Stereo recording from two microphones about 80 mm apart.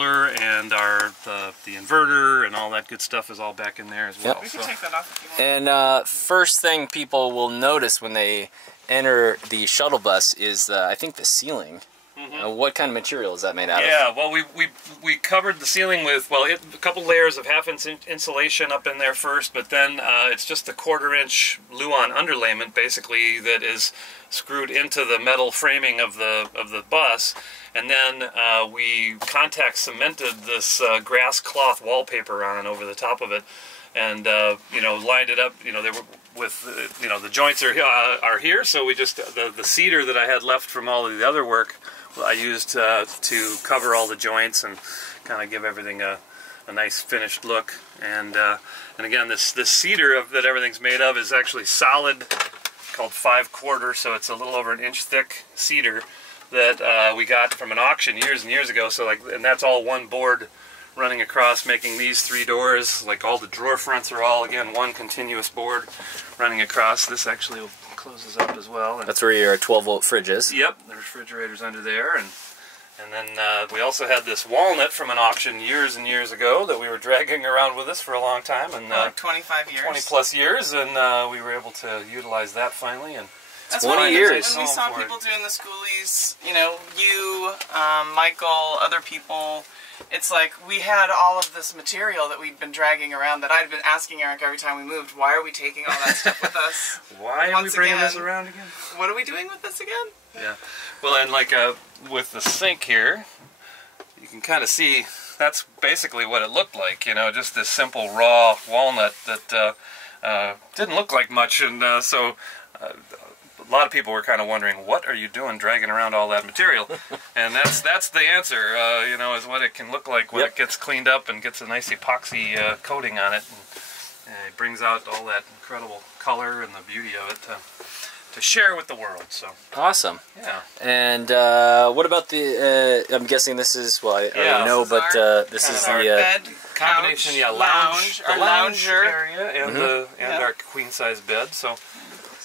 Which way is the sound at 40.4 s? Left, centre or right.
Centre.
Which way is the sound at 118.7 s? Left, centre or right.
Centre.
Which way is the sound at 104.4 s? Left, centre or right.
Left.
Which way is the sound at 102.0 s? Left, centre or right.
Centre.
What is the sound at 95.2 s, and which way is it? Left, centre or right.
Speech, centre.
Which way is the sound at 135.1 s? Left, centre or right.
Centre.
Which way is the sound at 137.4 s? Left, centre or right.
Right.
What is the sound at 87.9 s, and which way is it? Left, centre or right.
Speech, centre.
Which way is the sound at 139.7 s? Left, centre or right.
Right.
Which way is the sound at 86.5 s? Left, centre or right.
Right.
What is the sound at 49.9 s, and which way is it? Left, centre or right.
Speech, centre.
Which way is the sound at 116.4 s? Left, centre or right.
Centre.